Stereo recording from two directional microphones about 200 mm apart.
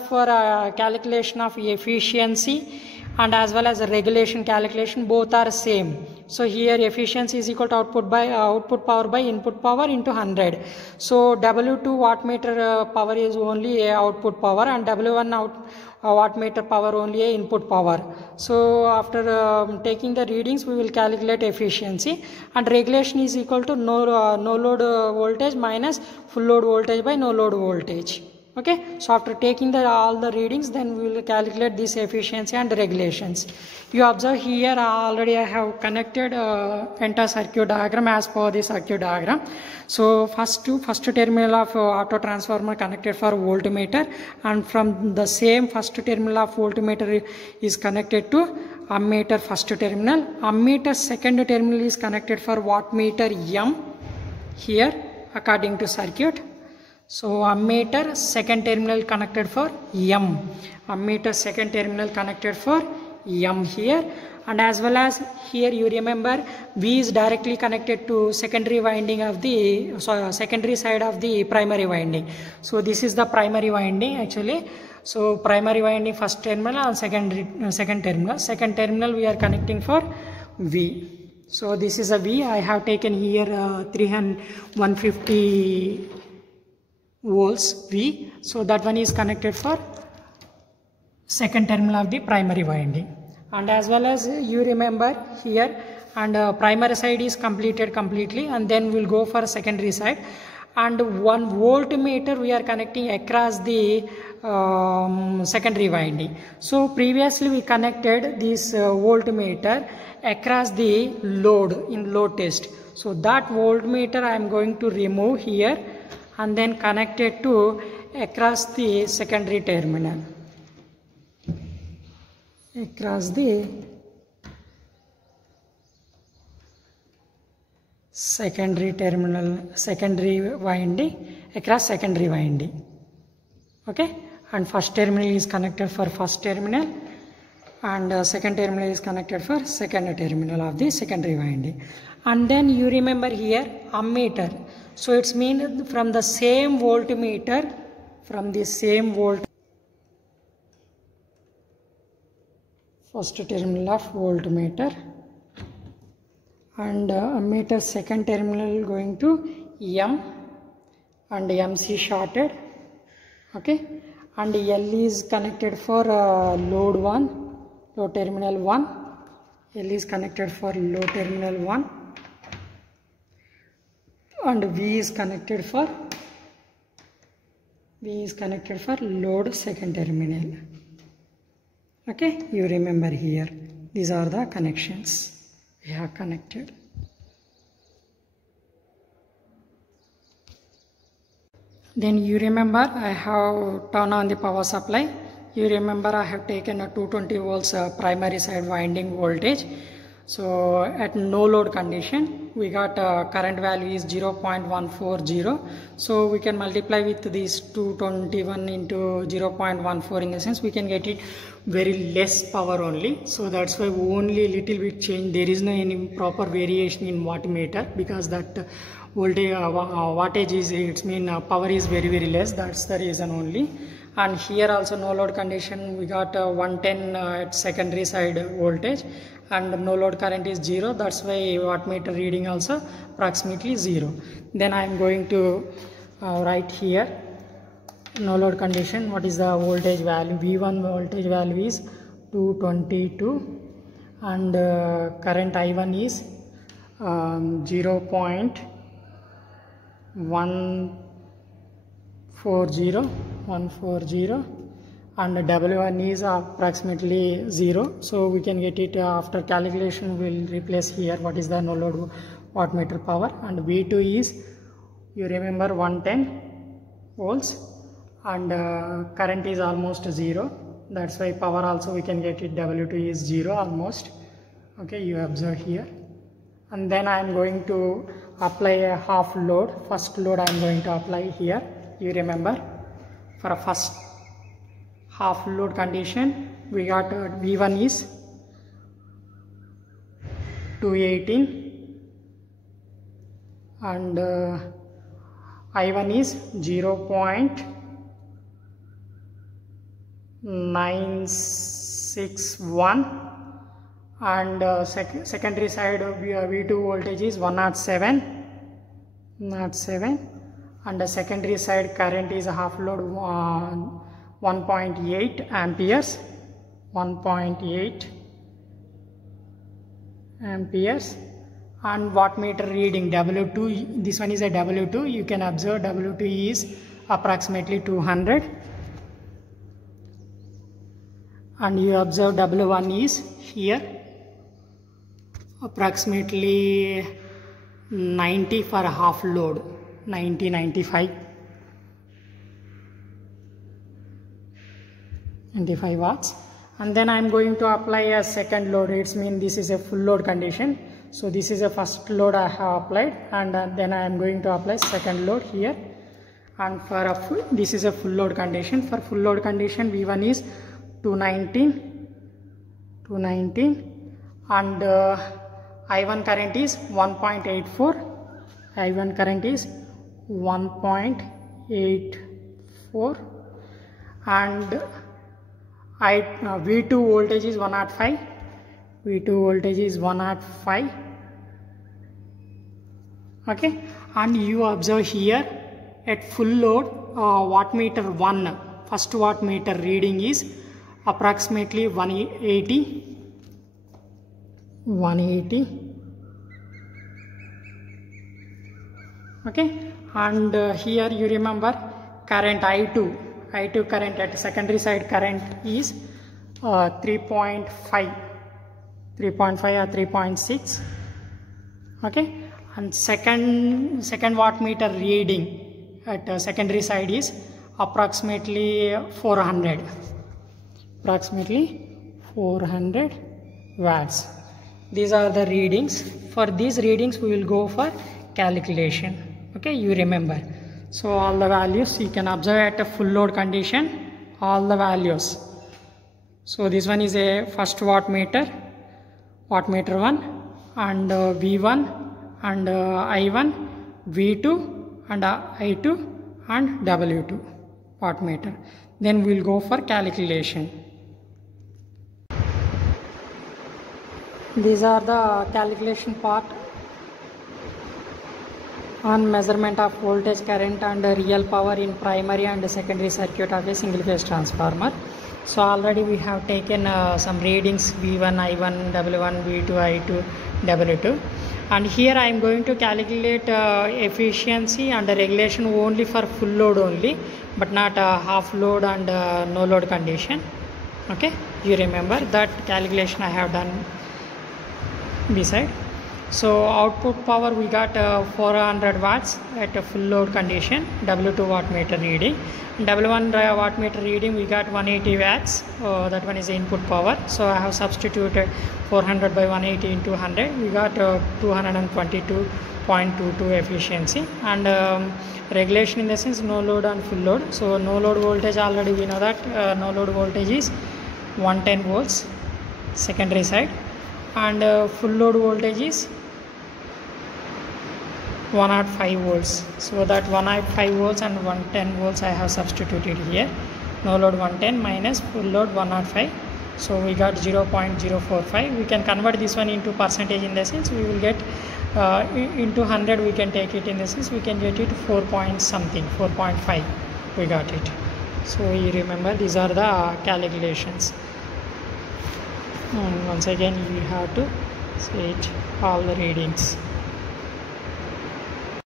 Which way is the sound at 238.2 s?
15° left (ahead or behind).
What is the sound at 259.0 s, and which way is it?
Speech, 15° left (ahead or behind).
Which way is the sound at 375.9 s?
5° left (ahead or behind).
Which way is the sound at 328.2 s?
10° left (ahead or behind).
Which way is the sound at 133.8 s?
10° right (ahead or behind).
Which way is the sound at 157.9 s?
Centre (ahead or behind).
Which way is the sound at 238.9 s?
15° left (ahead or behind).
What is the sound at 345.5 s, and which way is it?
A woman's voice, 20° left (ahead or behind).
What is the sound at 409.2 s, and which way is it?
A woman's voice, 5° left (ahead or behind).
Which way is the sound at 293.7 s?
5° left (ahead or behind).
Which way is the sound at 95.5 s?
15° right (ahead or behind).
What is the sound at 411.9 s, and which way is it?
A woman's voice, 10° left (ahead or behind).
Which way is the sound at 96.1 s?
Centre (ahead or behind).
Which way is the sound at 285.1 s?
5° right (ahead or behind).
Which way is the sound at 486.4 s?
5° left (ahead or behind).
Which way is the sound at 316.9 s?
5° left (ahead or behind).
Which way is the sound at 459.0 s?
10° left (ahead or behind).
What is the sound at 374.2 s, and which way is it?
Speech, 10° left (ahead or behind).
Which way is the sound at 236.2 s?
15° left (ahead or behind).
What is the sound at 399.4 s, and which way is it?
A woman's voice, 5° left (ahead or behind).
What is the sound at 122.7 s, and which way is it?
A woman's voice, 15° right (ahead or behind).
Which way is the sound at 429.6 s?
Centre (ahead or behind).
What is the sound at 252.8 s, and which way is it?
Speech, 25° left (ahead or behind).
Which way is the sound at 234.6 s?
10° left (ahead or behind).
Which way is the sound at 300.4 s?
Centre (ahead or behind).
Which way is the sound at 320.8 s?
5° left (ahead or behind).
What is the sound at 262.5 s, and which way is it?
Speech, 15° left (ahead or behind).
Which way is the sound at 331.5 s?
10° left (ahead or behind).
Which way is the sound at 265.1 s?
10° left (ahead or behind).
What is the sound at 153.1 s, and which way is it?
A woman's voice, 10° left (ahead or behind).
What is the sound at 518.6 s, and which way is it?
A woman's voice, 5° left (ahead or behind).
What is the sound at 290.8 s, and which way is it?
A woman's voice, 5° left (ahead or behind).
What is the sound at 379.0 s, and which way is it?
Speech, 15° left (ahead or behind).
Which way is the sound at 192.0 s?
5° right (ahead or behind).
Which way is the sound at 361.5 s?
Centre (ahead or behind).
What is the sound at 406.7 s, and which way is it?
A woman's voice, 5° left (ahead or behind).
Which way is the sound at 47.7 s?
Centre (ahead or behind).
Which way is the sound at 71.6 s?
Centre (ahead or behind).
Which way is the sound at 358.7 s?
5° left (ahead or behind).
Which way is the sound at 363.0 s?
Centre (ahead or behind).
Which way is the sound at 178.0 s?
30° right (ahead or behind).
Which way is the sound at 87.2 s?
Centre (ahead or behind).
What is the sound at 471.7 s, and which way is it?
A woman's voice, 5° left (ahead or behind).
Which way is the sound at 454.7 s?
10° left (ahead or behind).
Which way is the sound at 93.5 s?
35° right (ahead or behind).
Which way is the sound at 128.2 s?
Centre (ahead or behind).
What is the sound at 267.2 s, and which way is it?
Speech, 5° left (ahead or behind).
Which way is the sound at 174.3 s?
10° right (ahead or behind).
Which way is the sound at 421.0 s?
30° left (ahead or behind).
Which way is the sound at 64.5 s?
10° right (ahead or behind).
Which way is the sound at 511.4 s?
5° left (ahead or behind).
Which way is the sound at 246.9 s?
5° left (ahead or behind).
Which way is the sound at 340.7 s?
20° left (ahead or behind).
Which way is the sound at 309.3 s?
Centre (ahead or behind).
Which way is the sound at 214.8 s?
5° right (ahead or behind).